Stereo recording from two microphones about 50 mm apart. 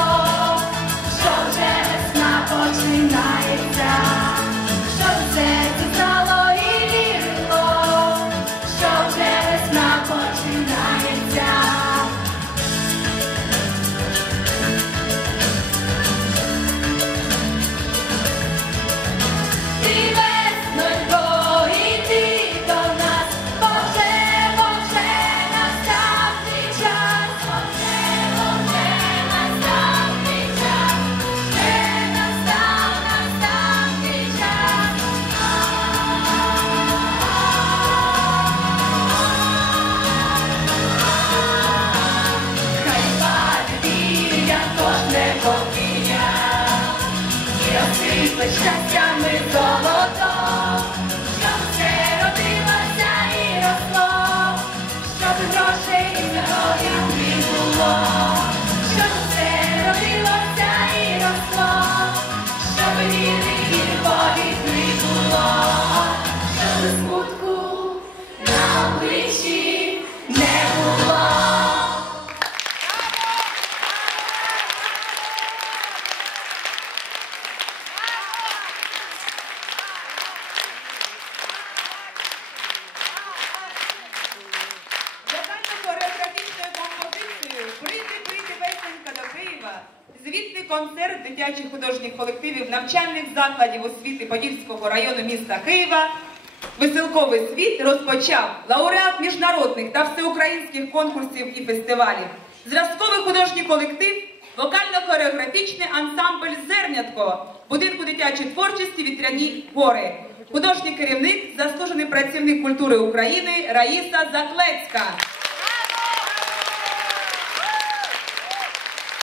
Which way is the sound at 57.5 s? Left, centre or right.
Left.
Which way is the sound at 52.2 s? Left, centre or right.
Right.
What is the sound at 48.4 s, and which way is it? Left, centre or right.
Music, right.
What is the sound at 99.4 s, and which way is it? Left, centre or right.
A man's voice, right.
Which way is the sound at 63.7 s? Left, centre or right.
Left.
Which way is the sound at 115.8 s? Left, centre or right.
Centre.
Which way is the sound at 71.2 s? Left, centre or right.
Centre.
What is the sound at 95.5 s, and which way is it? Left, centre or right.
A woman's voice, right.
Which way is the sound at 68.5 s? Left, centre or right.
Left.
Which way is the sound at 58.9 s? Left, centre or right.
Right.